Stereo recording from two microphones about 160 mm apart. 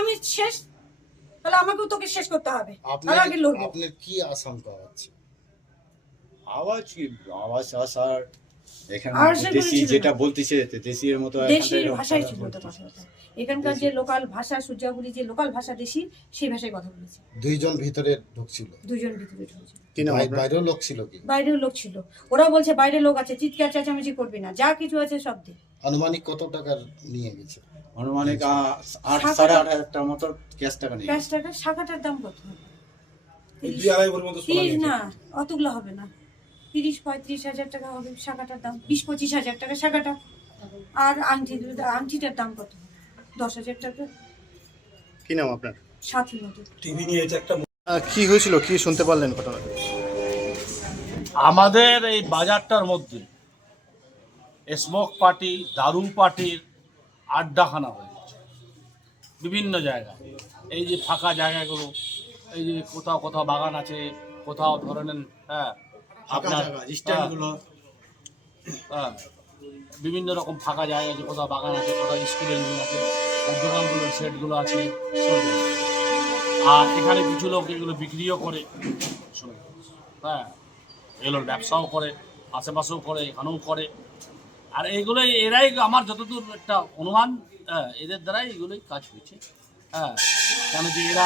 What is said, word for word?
আমি শেষ, তাহলে আমাকেও তোকে শেষ করতে হবে। আপনার কি আশঙ্কা আছে? আওয়াজ কি আওয়াজ আসার এখানে দেশি যেটা বলতিছে দেশির মতো দেশি ভাষায় ছিল তো কথা। এখানকার যে লোকাল ভাষা সূর্যাগুড়ি যে লোকাল ভাষা দেশি সেই ভাষায় কথা বলেছে। দুইজন ভিতরে ঢুকছিল, দুইজন ভিতরে ঢুকছিল। তিন বাইরেও লোক ছিল কি? বাইরেও লোক ছিল। ওরা বলছে বাইরে লোক আছে, চিৎকার চেঁচামেচি করবি না, যা কিছু আছে সব দে। আনুমানিক কত টাকা নিয়ে গেছে? আনুমানিক আট সাড়ে আট হাজার টাকার মতো ক্যাশ টাকা নিয়ে। ক্যাশ টাকা শাখাটার দাম কত? দুই আড়াই ভর মতো সোনা নিয়ে। না অতগুলো হবে না, তিরিশ পঁয়ত্রিশ হাজার টাকা হবে শাখাটার দাম। বিশ পঁচিশ হাজার টাকা শাখাটা। আর আংটি আংটিটার দাম কত? দশ হাজার টাকা। কি নাম আপনার? সাথী মতো। টিভি নিয়ে একটা কি হয়েছিল, কি শুনতে পারলেন ঘটনা? আমাদের এই বাজারটার মধ্যে স্মোক পার্টি, দারু পার্টির আড্ডাখানা হয়েছে বিভিন্ন জায়গায়। এই যে ফাঁকা জায়গাগুলো, এই যে কোথাও কোথাও বাগান আছে, কোথাও ধরেন হ্যাঁ আপনার হ্যাঁ বিভিন্ন রকম ফাঁকা জায়গা আছে, কোথাও বাগান আছে, কোথাও স্কুলের আছে, দোকানগুলো সেটগুলো আছে। আর এখানে কিছু লোক এগুলো বিক্রিও করে, হ্যাঁ এগুলোর ব্যবসাও করে, আশেপাশেও করে, এখানেও করে। আর এইগুলোই এরাই আমার যতদূর একটা অনুমান, হ্যাঁ এদের দ্বারাই এগুলোই কাজ হয়েছে। হ্যাঁ কেন যে এরা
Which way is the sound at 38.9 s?
10° left (ahead or behind).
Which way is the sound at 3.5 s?
70° left (ahead or behind).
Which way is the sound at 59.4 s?
5° left (ahead or behind).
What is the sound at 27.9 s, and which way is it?
A man's voice, 45° right (ahead or behind).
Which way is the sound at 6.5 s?
45° right (ahead or behind).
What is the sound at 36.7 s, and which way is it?
Speech, 10° left (ahead or behind).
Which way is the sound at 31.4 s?
40° left (ahead or behind).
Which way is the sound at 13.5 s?
40° left (ahead or behind).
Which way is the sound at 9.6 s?
50° right (ahead or behind).